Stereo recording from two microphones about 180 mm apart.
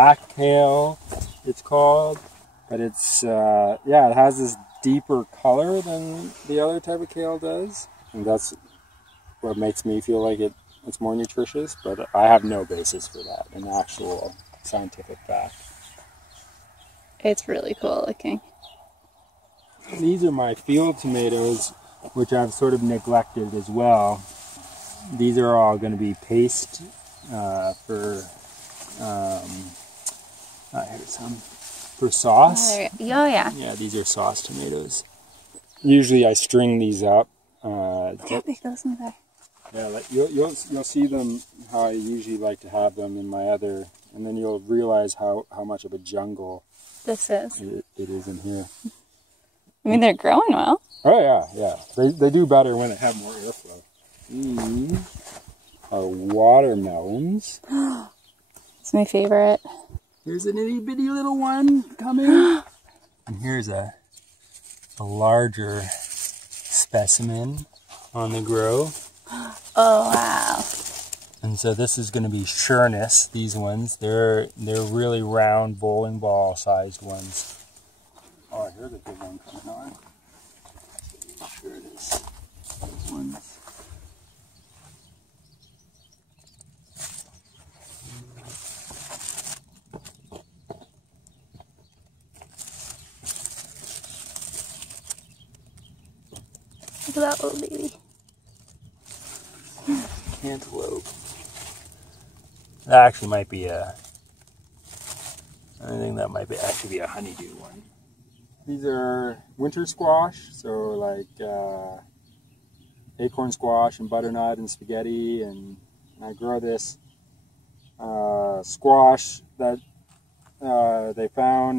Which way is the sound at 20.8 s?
45° right (ahead or behind).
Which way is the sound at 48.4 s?
25° right (ahead or behind).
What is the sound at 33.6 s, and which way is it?
Speech, 30° right (ahead or behind).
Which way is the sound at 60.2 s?
20° left (ahead or behind).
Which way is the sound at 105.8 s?
15° left (ahead or behind).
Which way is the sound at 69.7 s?
10° right (ahead or behind).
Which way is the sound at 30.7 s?
20° right (ahead or behind).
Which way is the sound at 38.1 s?
10° right (ahead or behind).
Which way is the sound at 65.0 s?
25° right (ahead or behind).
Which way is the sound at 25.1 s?
15° right (ahead or behind).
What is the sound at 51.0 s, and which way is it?
Speech, 35° right (ahead or behind).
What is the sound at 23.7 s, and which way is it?
Speech, centre (ahead or behind).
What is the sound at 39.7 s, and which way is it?
Speech, 40° right (ahead or behind).